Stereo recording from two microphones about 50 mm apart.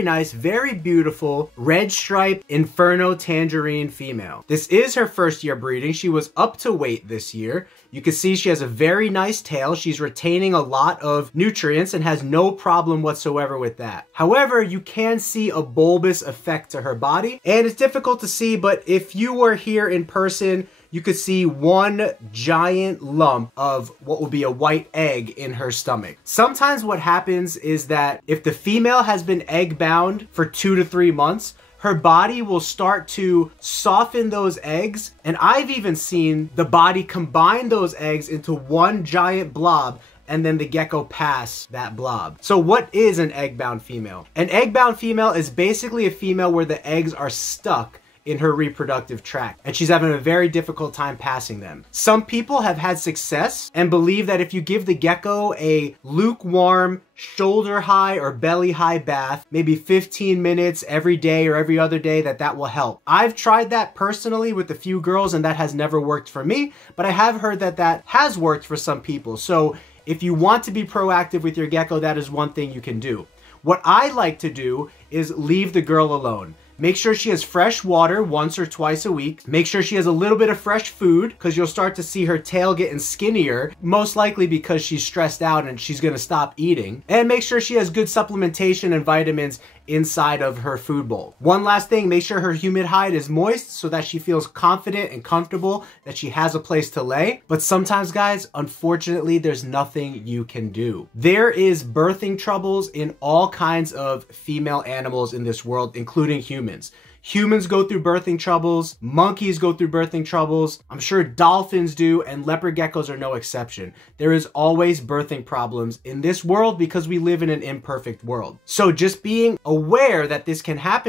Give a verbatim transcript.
nice, very beautiful, red stripe Inferno Tangerine female. This is her first year breeding. She was up to weight this year. You can see she has a very nice tail. She's retaining a lot of nutrients and has no problem whatsoever with that. However, you can see a bulbous effect to her body, and it's difficult to see, but if you were here in person, you could see one giant lump of what would be a white egg in her stomach. Sometimes what happens is that if the female has been egg bound for two to three months, her body will start to soften those eggs, and I've even seen the body combine those eggs into one giant blob and then the gecko pass that blob. So what is an egg-bound female? An egg-bound female is basically a female where the eggs are stuck in her reproductive tract, and she's having a very difficult time passing them. Some people have had success and believe that if you give the gecko a lukewarm, shoulder high or belly high bath, maybe fifteen minutes every day or every other day, that that will help. I've tried that personally with a few girls and that has never worked for me, but I have heard that that has worked for some people. So if you want to be proactive with your gecko, that is one thing you can do. What I like to do is leave the girl alone. Make sure she has fresh water once or twice a week. Make sure she has a little bit of fresh food, because you'll start to see her tail getting skinnier, most likely because she's stressed out and she's gonna stop eating. And make sure she has good supplementation and vitamins inside of her food bowl. One last thing, make sure her humid hide is moist so that she feels confident and comfortable that she has a place to lay. But sometimes, guys, unfortunately, there's nothing you can do. There is birthing troubles in all kinds of female animals in this world, including humans. Humans go through birthing troubles, monkeys go through birthing troubles, I'm sure dolphins do, and leopard geckos are no exception. There is always birthing problems in this world because we live in an imperfect world. So just being aware that this can happen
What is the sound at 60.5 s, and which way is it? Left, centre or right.
Speech, centre.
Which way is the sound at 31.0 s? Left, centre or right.
Left.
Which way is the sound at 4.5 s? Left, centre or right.
Left.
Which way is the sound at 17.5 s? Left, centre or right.
Centre.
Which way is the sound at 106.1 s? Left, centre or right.
Left.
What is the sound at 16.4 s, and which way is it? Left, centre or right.
Speech, left.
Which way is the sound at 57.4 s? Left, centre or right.
Centre.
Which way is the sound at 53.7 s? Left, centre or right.
Left.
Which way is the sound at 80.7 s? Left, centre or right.
Centre.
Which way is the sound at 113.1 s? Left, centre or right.
Left.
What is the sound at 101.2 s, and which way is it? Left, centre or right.
Speech, left.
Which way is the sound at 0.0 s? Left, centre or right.
Left.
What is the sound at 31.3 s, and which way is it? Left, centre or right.
A man's voice, centre.